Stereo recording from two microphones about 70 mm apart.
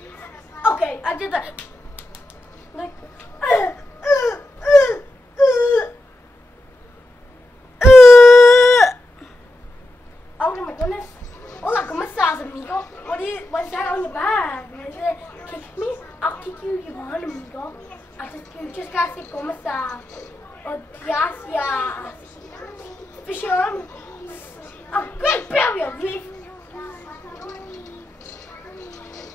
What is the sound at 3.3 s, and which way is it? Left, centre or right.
Baby cry, left.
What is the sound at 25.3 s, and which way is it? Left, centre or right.
Dog, left.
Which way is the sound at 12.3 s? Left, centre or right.
Left.